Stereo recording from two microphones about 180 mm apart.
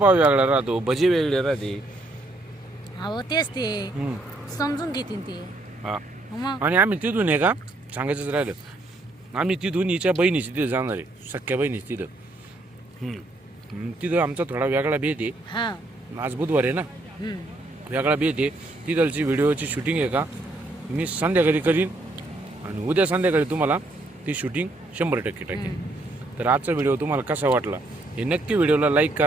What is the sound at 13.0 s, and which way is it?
A man's voice, centre (ahead or behind).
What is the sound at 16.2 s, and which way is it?
Speech, 10° right (ahead or behind).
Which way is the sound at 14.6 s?
10° right (ahead or behind).